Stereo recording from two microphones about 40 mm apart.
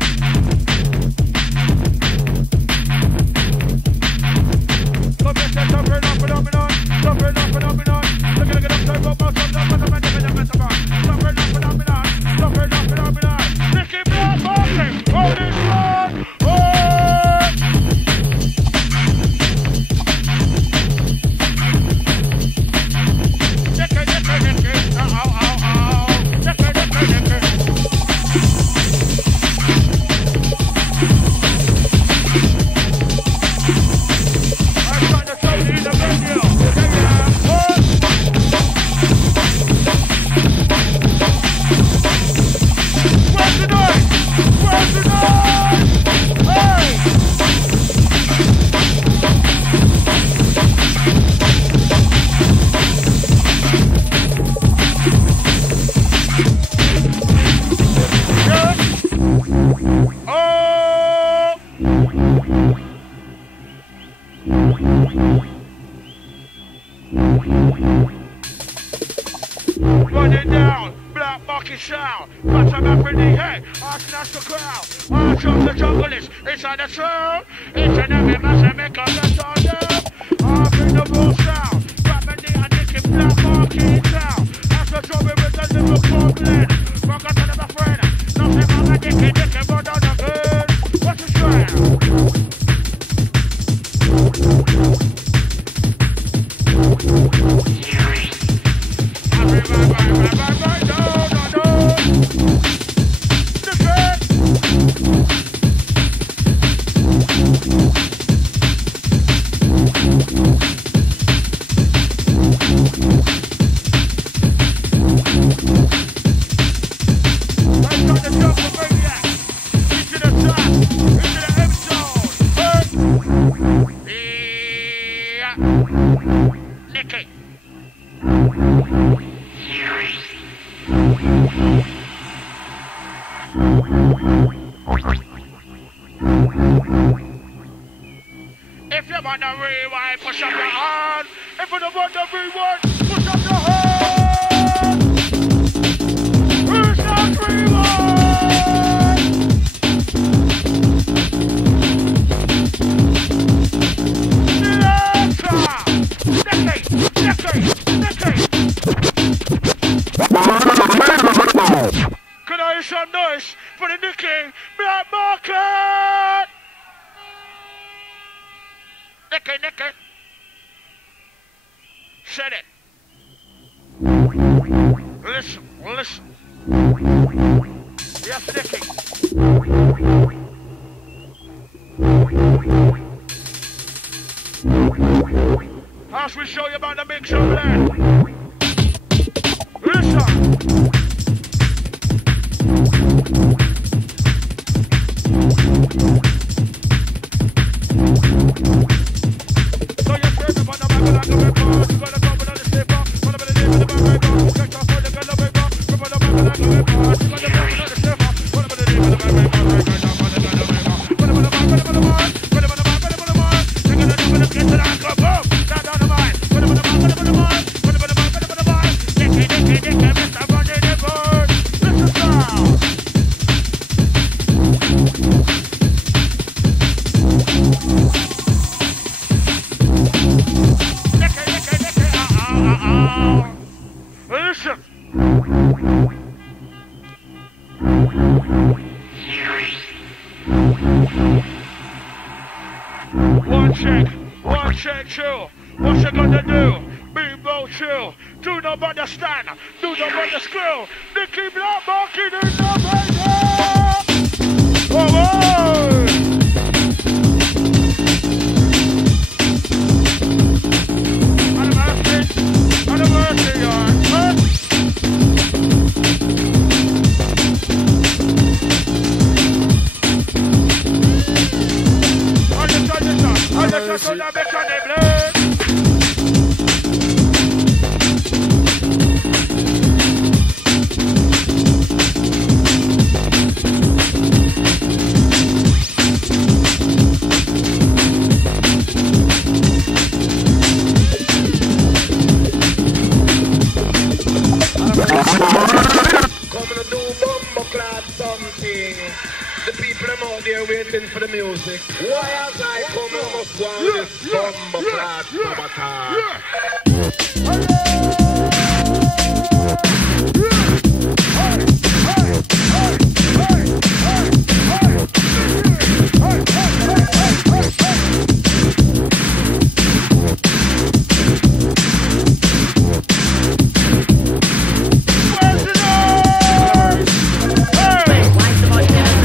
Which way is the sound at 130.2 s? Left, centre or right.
Right.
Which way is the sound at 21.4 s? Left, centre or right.
Right.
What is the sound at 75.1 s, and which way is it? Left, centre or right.
Speech, right.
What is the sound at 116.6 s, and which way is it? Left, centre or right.
Music, right.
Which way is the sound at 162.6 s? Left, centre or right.
Right.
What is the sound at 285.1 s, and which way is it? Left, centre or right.
Music, right.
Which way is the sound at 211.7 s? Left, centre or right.
Right.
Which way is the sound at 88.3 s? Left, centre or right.
Right.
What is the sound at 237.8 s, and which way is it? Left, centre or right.
Music, right.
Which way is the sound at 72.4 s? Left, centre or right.
Right.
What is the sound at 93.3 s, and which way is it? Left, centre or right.
Music, right.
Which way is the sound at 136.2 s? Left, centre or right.
Right.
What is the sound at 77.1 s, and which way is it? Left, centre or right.
Music, right.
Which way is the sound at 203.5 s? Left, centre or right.
Centre.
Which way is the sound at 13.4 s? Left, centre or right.
Right.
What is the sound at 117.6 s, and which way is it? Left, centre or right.
Music, right.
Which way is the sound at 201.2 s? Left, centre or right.
Right.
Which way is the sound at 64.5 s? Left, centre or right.
Right.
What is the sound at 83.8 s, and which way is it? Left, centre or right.
Music, right.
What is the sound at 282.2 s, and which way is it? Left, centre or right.
Music, right.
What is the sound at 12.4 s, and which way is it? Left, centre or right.
Music, right.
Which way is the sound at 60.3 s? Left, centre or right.
Right.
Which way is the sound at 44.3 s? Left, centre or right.
Right.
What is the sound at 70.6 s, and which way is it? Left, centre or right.
Music, right.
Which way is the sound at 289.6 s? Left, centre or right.
Right.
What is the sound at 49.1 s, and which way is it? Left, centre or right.
Music, right.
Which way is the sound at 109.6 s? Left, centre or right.
Right.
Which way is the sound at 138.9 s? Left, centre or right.
Right.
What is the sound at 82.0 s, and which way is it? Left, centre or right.
Music, right.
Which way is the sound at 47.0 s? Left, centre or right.
Right.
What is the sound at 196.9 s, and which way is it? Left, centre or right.
Music, right.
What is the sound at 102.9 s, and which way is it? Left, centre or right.
Music, centre.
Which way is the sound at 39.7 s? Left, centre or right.
Right.